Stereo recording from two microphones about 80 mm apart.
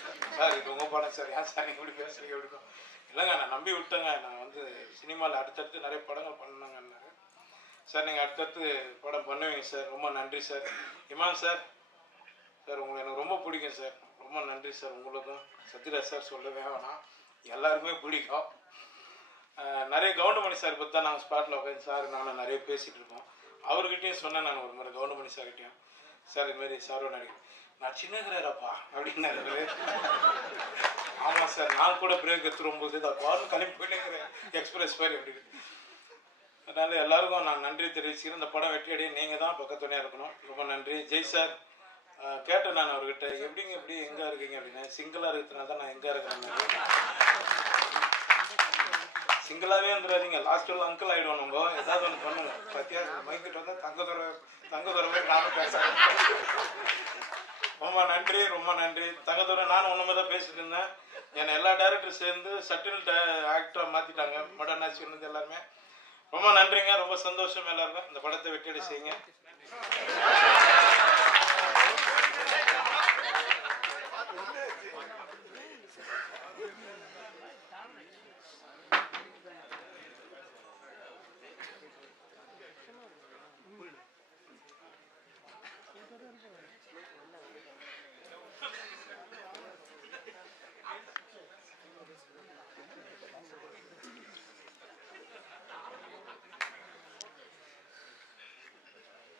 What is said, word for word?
Sir இப்போ உங்கள் படம் சார் ஏன் சார் இப்படி பேசுறீங்க அப்படிக்கும். இல்லைங்க நான் நம்பி விட்டேங்க. நான் வந்து சினிமாவில் அடுத்தடுத்து நிறைய படங்கள் பண்ணாங்கன்னாங்க. சார் நீங்கள் அடுத்தடுத்து படம் பண்ணுவீங்க சார், ரொம்ப நன்றி சார். இமான் சார் சார் உங்களை எனக்கு ரொம்ப பிடிக்கும் சார், ரொம்ப நன்றி சார். உங்களுக்கும் சத்யராஜ் சார் சொல்லவே வேணாம், எல்லாருக்குமே பிடிக்கும். நிறைய கவுண்டமணி சார் பற்றி தான் நாங்கள் ஸ்பாட்டில் உட்காந்து சார் நானும் நிறைய பேசிகிட்டு இருக்கோம். அவர்கிட்டையும் சொன்னேன் நான் ஒரு முறை கவுண்டமணி சார்கிட்டையும், சார் இதுமாரி சாரோட நடிகர் நான் சின்னகிறாரப்பா அப்படின்னாரு. ஆமாம் சார் நான் கூட பிரேக் எடுத்துரும்போது அப்பான்னு கிளம்பி போயிட்டேங்கிறேன் எக்ஸ்பிரஸ் மாதிரி அப்படின்னு. அதனால எல்லாருக்கும் நான் நன்றி தெரிவிச்சுக்கிறேன். இந்த படம் வெற்றியடைய நீங்கள் தான் பக்கத்துணையாக இருக்கணும். ரொம்ப நன்றி. ஜெய் சார் கேட்டேன் நான் அவர்கிட்ட, எப்படிங்க எப்படி எங்கே இருக்கீங்க அப்படின்னா, சிங்கிளாக இருக்கிறதுனால தான் நான் எங்கே இருக்கிறேன். சிங்கிளாகவே வந்துடாதீங்க, லாஸ்ட்டில் அங்கிள் ஆகிடுவோம். நம்ம ஏதாவது ஒன்று பண்ணுங்க. பத்தியா மைக்கிட்டு வந்தால் தங்க தூர தங்க தூரமே நானும் பேசுகிறேன். ரொம்ப நன்றி ரொம்ப நன்றி. தங்கத்தூர நானும் ஒன்றுமே தான் பேசிட்டு இருந்தேன். என்னை எல்லா டேரக்டரும் சேர்ந்து சட்டில் ஆக்டராக மாற்றிட்டாங்க, மாடர்ன் ஆக்ஷன் எல்லாருமே. ரொம்ப நன்றிங்க, ரொம்ப சந்தோஷம் எல்லாருக்கும். இந்த படத்தை வெற்றியடை செய்யுங்க.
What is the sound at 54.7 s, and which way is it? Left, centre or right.
Speech, left.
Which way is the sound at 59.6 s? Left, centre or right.
Left.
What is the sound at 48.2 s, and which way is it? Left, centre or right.
Applause, centre.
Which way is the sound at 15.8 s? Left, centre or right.
Centre.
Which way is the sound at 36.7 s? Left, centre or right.
Left.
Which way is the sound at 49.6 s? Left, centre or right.
Left.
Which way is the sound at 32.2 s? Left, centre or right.
Left.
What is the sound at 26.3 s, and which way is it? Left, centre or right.
A man's voice, left.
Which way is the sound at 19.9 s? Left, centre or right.
Centre.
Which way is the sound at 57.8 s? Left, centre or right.
Left.